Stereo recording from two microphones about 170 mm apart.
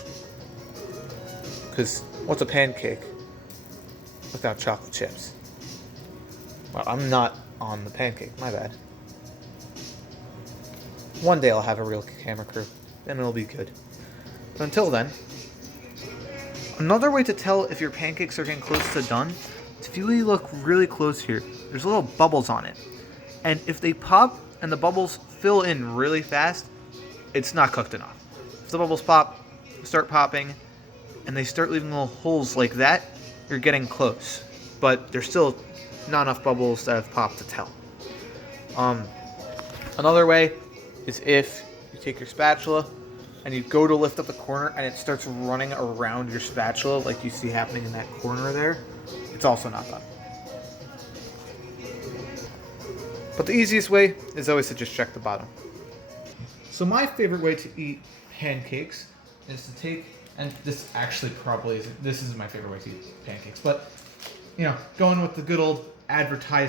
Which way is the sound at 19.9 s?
10° left (ahead or behind).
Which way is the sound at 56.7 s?
45° right (ahead or behind).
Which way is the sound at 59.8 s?
70° right (ahead or behind).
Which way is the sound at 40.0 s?
5° left (ahead or behind).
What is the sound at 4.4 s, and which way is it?
Speech, 15° right (ahead or behind).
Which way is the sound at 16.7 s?
5° right (ahead or behind).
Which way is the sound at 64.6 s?
70° right (ahead or behind).